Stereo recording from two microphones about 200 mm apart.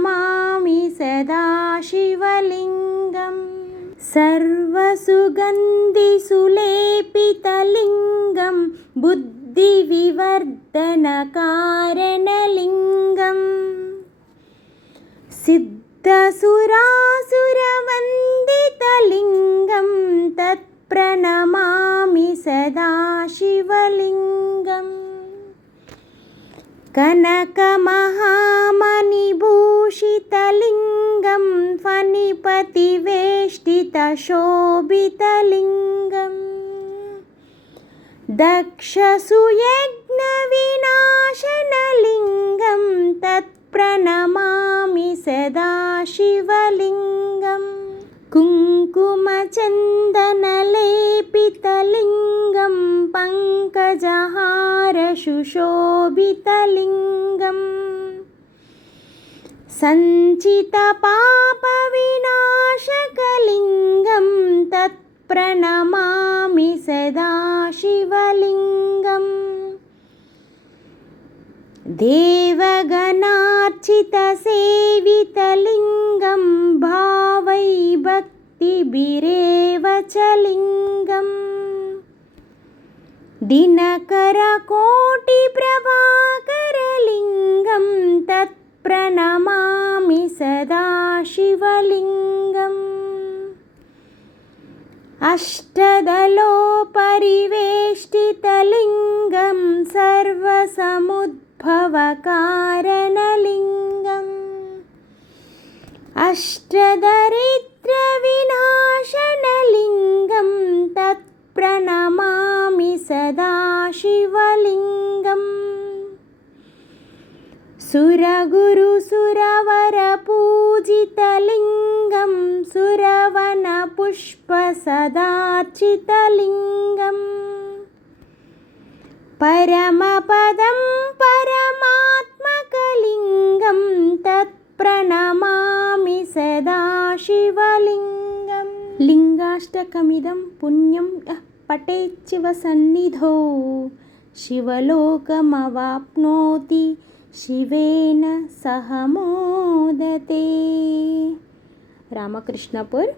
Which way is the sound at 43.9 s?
15° left (ahead or behind).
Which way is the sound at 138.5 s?
20° left (ahead or behind).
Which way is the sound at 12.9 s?
10° left (ahead or behind).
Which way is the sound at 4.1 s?
15° left (ahead or behind).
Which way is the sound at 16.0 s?
15° left (ahead or behind).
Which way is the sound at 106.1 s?
15° left (ahead or behind).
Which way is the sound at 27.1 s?
15° left (ahead or behind).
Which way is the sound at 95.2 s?
15° left (ahead or behind).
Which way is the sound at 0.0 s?
15° left (ahead or behind).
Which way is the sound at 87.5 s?
10° left (ahead or behind).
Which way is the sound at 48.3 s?
15° left (ahead or behind).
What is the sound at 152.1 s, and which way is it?
A woman's voice, 20° left (ahead or behind).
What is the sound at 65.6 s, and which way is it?
Female singing, 15° left (ahead or behind).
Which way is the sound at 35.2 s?
15° left (ahead or behind).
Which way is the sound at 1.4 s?
15° left (ahead or behind).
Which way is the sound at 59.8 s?
15° left (ahead or behind).